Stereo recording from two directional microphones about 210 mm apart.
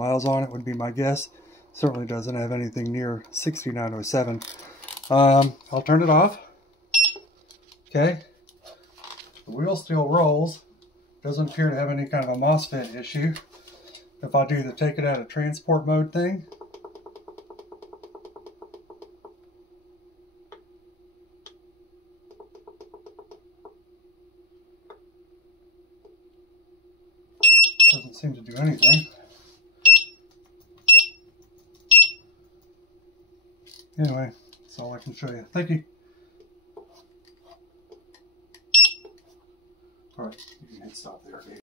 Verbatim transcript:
miles on it would be my guess. Certainly doesn't have anything near sixty-nine oh seven. Um, I'll turn it off. Okay. The wheel still rolls. Doesn't appear to have any kind of a MOSFET issue. If I do the take it out of transport mode thing, doesn't seem to do anything. Anyway, that's all I can show you. Thank you. Alright, you can hit stop there, Dave.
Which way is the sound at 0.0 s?
15° left (ahead or behind).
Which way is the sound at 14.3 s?
50° left (ahead or behind).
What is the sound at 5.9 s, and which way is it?
Speech, 45° left (ahead or behind).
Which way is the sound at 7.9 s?
50° left (ahead or behind).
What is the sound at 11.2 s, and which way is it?
Speech, 50° left (ahead or behind).